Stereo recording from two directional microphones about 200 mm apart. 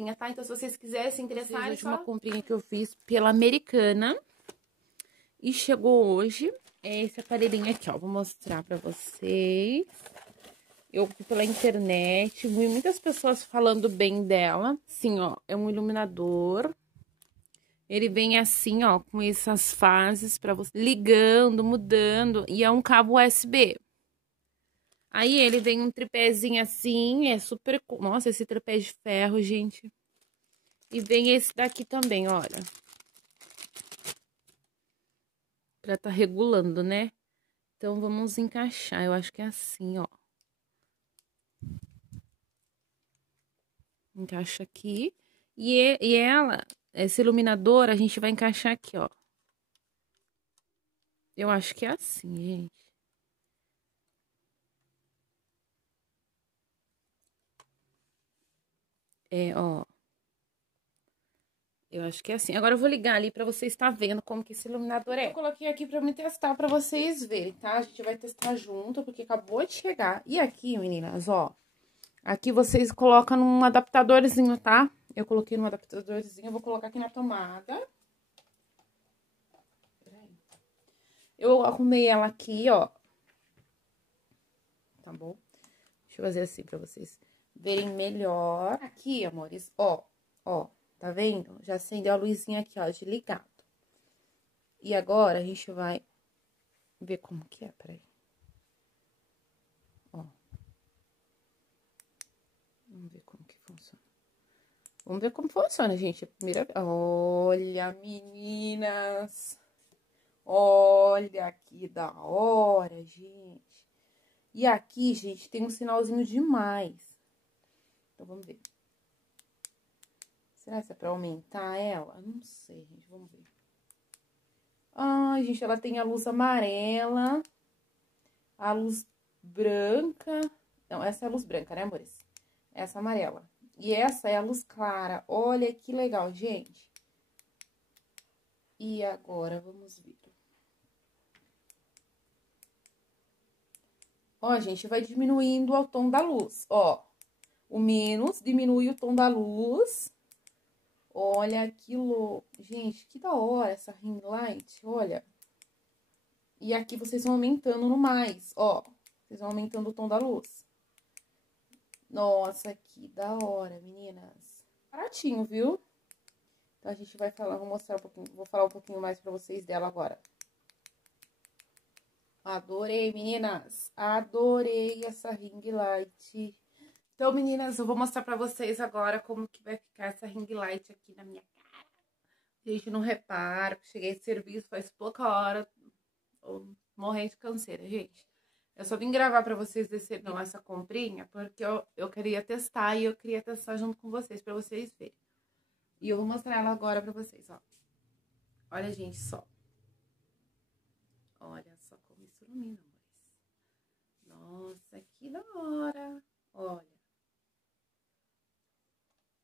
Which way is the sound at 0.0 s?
5° right (ahead or behind).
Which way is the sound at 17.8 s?
50° right (ahead or behind).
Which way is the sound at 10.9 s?
45° right (ahead or behind).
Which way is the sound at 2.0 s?
25° right (ahead or behind).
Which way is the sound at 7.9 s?
30° right (ahead or behind).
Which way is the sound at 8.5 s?
45° right (ahead or behind).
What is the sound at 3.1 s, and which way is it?
Speech, 40° right (ahead or behind).